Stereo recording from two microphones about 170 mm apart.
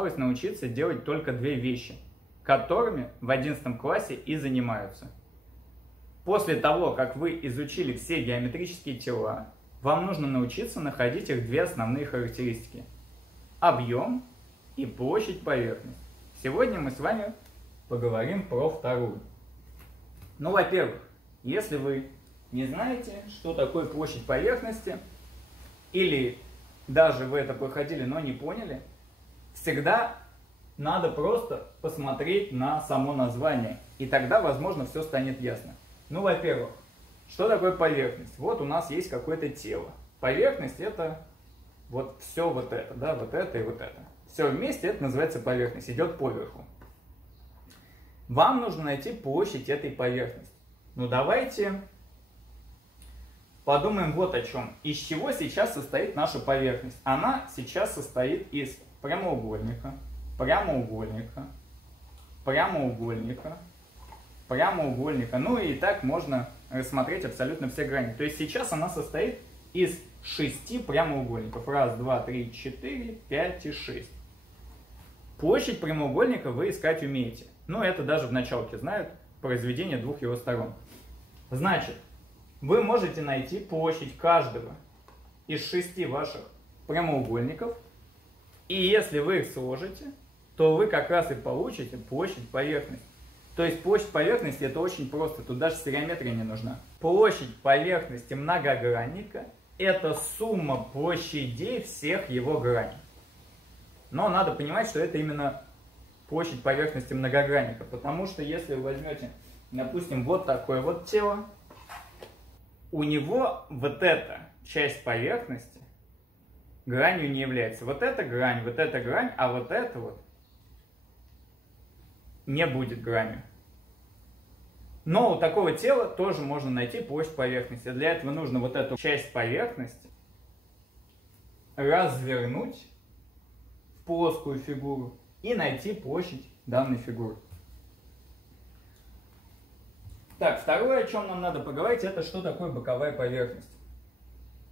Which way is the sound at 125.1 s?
15° right (ahead or behind).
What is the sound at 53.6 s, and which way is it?
Speech, 15° right (ahead or behind).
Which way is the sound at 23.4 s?
40° right (ahead or behind).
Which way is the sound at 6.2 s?
5° right (ahead or behind).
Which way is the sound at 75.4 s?
10° right (ahead or behind).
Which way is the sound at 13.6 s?
5° right (ahead or behind).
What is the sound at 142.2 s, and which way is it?
Speech, 10° right (ahead or behind).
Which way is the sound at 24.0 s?
15° right (ahead or behind).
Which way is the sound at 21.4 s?
15° right (ahead or behind).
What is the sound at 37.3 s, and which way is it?
Speech, 15° right (ahead or behind).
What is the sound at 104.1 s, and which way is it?
Speech, 15° right (ahead or behind).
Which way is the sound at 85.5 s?
15° right (ahead or behind).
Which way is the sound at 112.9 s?
15° right (ahead or behind).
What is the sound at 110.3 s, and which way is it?
Speech, 20° right (ahead or behind).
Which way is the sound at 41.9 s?
15° right (ahead or behind).